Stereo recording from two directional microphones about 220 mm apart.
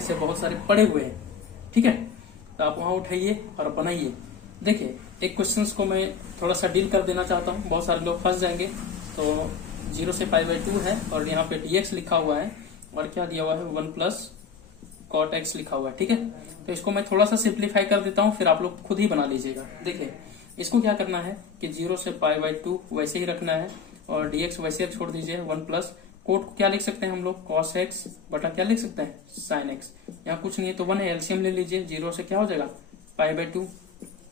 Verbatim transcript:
से बहुत सारे पड़े हुए हैं, ठीक है, तो आप वहां उठाइए और बनाइए। देखिए एक क्वेश्चन को मैं थोड़ा सा डील कर देना चाहता हूँ, बहुत सारे लोग फंस जाएंगे। तो जीरो से पाई बाई टू है और यहाँ पे डीएक्स लिखा हुआ है और क्या दिया हुआ है वन प्लस कॉट एक्स लिखा हुआ है, ठीक है। तो इसको मैं थोड़ा सा सिंप्लीफाई कर देता हूँ, फिर आप लोग खुद ही बना लीजिएगा। देखिए इसको क्या करना है कि जीरो से पाई बाई टू वैसे ही रखना है और डीएक्स वैसे छोड़ दीजिए, वन प्लस कोट को क्या लिख सकते हैं हम लोग कॉस एक्स बटा क्या लिख सकते हैं साइन एक्स। यहाँ कुछ नहीं है तो वन है, एलसीएम ले लीजिए, जीरो से क्या हो जाएगा पाई बाई टू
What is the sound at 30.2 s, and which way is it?
Speech, 50° right (ahead or behind).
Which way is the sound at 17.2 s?
50° right (ahead or behind).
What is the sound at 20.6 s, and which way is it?
Speech, 50° right (ahead or behind).